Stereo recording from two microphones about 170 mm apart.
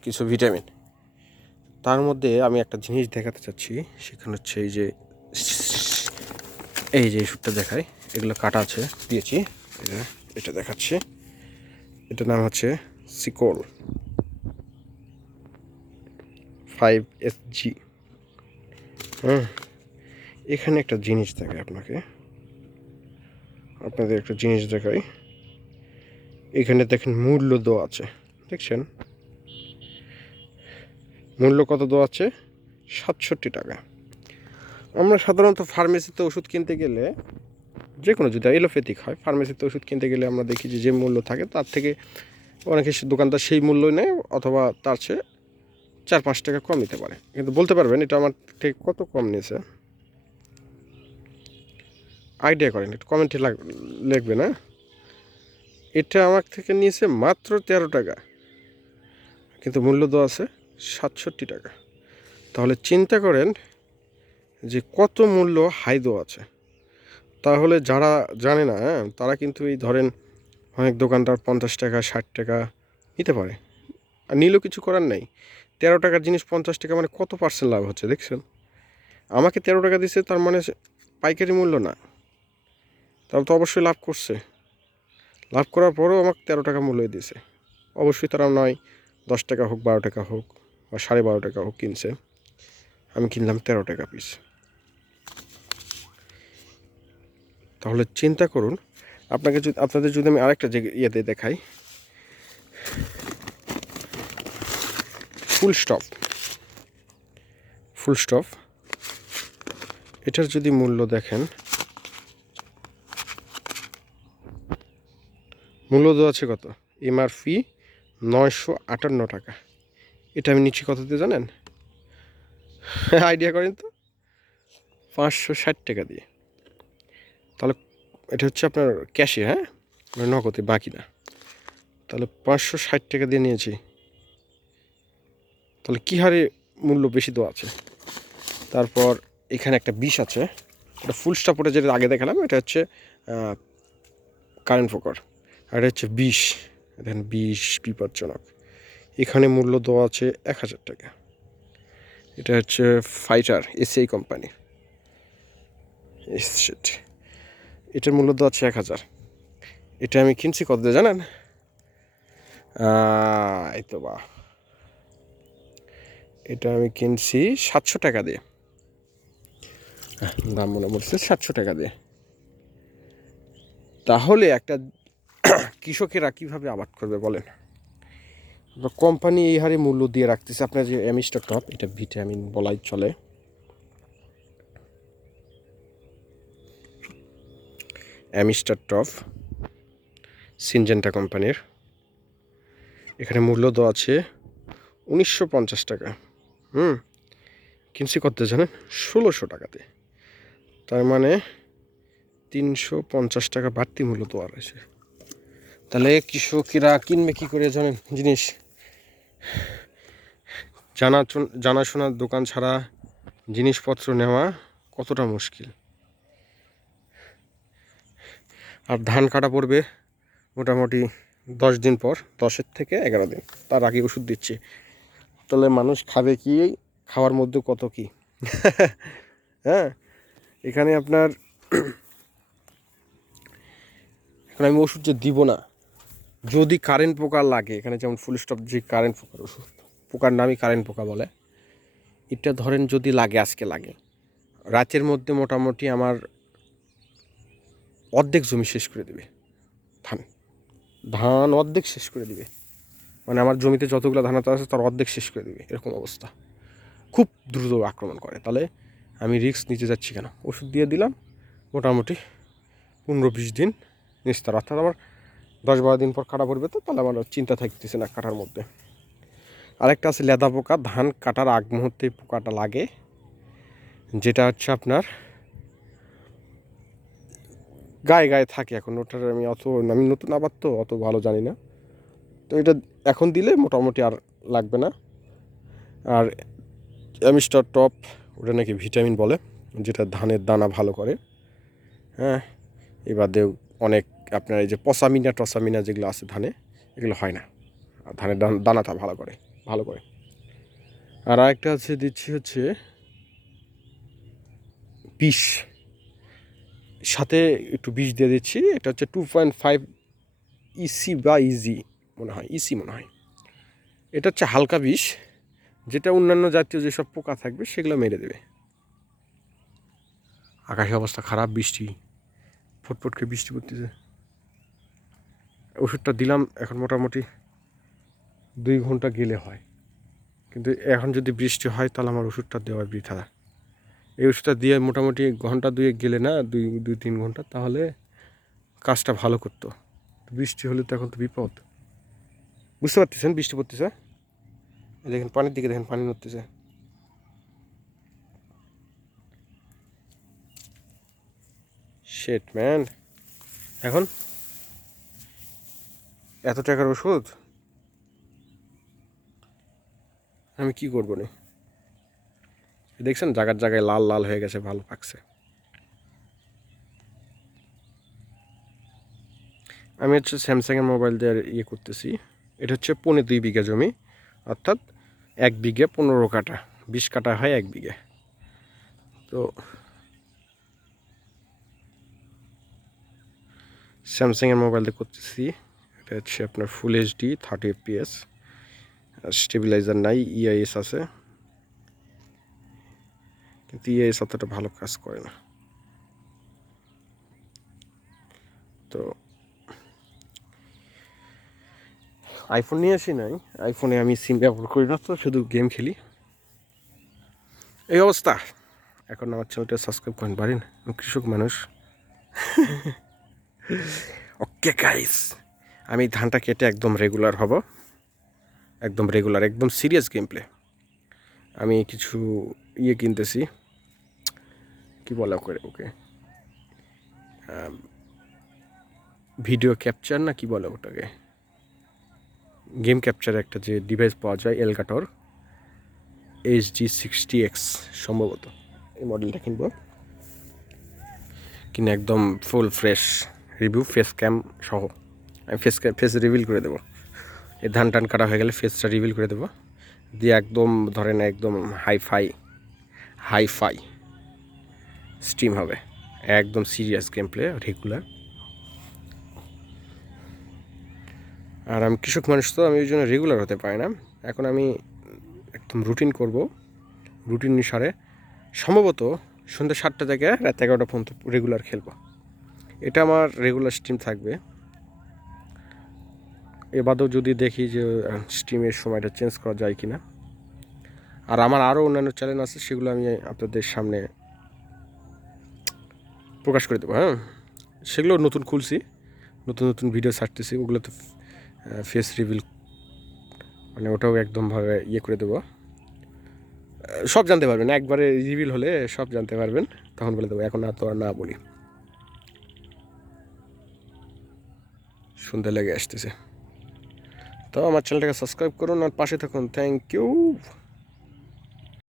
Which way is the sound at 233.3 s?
10° left (ahead or behind).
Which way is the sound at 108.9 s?
25° left (ahead or behind).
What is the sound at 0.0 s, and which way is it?
Speech, centre (ahead or behind).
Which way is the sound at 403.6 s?
20° left (ahead or behind).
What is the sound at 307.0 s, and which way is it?
Speech, centre (ahead or behind).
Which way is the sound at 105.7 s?
10° left (ahead or behind).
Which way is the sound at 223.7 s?
25° right (ahead or behind).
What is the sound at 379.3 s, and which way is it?
Speech, 5° right (ahead or behind).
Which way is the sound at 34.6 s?
30° right (ahead or behind).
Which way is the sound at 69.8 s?
Centre (ahead or behind).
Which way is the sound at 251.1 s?
25° left (ahead or behind).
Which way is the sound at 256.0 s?
Centre (ahead or behind).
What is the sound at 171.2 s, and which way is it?
Speech, 55° left (ahead or behind).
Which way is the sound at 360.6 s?
Centre (ahead or behind).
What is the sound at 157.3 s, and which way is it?
Speech, 25° left (ahead or behind).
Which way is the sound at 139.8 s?
20° right (ahead or behind).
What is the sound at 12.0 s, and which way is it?
Speech, 5° right (ahead or behind).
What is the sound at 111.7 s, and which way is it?
Crumpling, 25° left (ahead or behind).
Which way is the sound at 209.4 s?
20° right (ahead or behind).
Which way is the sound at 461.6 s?
5° left (ahead or behind).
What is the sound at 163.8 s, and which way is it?
Speech, 35° right (ahead or behind).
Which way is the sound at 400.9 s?
Centre (ahead or behind).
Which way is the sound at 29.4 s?
30° left (ahead or behind).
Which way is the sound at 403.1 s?
Centre (ahead or behind).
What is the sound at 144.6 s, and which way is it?
Speech, 5° right (ahead or behind).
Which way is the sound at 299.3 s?
25° left (ahead or behind).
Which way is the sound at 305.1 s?
20° left (ahead or behind).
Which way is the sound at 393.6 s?
5° left (ahead or behind).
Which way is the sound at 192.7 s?
5° left (ahead or behind).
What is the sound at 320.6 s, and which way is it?
Speech, 5° right (ahead or behind).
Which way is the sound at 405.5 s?
10° left (ahead or behind).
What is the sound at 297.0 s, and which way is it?
A man's voice, 15° left (ahead or behind).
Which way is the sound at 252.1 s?
10° left (ahead or behind).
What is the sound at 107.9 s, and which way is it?
Speech, centre (ahead or behind).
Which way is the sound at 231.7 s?
15° left (ahead or behind).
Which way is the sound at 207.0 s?
20° right (ahead or behind).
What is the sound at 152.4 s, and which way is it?
Speech, 5° left (ahead or behind).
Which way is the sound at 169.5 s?
50° left (ahead or behind).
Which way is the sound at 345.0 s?
Centre (ahead or behind).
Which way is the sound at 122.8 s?
Centre (ahead or behind).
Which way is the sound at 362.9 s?
Centre (ahead or behind).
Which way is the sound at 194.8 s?
Centre (ahead or behind).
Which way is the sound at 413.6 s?
20° left (ahead or behind).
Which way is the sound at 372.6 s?
5° left (ahead or behind).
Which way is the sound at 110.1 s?
Centre (ahead or behind).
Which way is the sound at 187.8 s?
15° left (ahead or behind).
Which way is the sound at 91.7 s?
Centre (ahead or behind).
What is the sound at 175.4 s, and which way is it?
Cough, 15° left (ahead or behind).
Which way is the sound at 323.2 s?
20° right (ahead or behind).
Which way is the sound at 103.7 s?
35° left (ahead or behind).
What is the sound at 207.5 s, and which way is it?
Speech, 30° right (ahead or behind).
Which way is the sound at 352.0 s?
5° left (ahead or behind).